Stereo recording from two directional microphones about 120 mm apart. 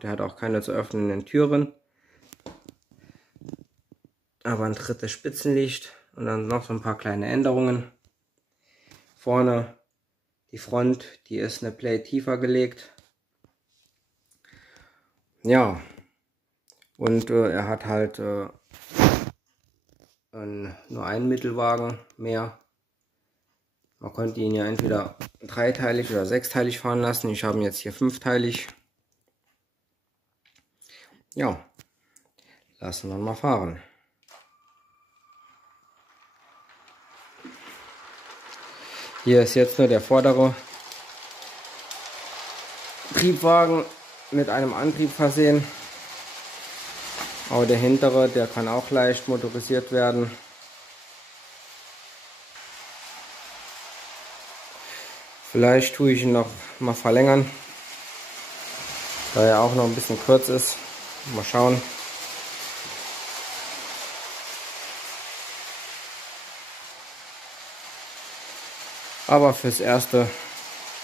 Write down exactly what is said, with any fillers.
Der hat auch keine zu öffnenden Türen. Aber ein drittes Spitzenlicht und dann noch so ein paar kleine Änderungen. Vorne die Front, die ist eine Plate tiefer gelegt. Ja, und äh, er hat halt äh, ein, nur einen Mittelwagen mehr. Man konnte ihn ja entweder dreiteilig oder sechsteilig fahren lassen. Ich habe ihn jetzt hier fünfteilig. Ja, lassen wir mal fahren. Hier ist jetzt nur der vordere Triebwagen mit einem Antrieb versehen. Aber der hintere, der kann auch leicht motorisiert werden. Vielleicht tue ich ihn noch mal verlängern, da er auch noch ein bisschen kurz ist. Mal schauen. Aber fürs Erste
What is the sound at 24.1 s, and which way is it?
Speech, 35° left (ahead or behind).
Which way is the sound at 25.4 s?
10° left (ahead or behind).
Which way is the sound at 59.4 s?
20° left (ahead or behind).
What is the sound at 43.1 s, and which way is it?
Speech, 15° left (ahead or behind).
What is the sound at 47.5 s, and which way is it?
Speech, 15° left (ahead or behind).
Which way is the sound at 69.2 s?
10° left (ahead or behind).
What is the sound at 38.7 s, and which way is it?
Speech, 5° left (ahead or behind).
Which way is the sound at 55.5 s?
15° left (ahead or behind).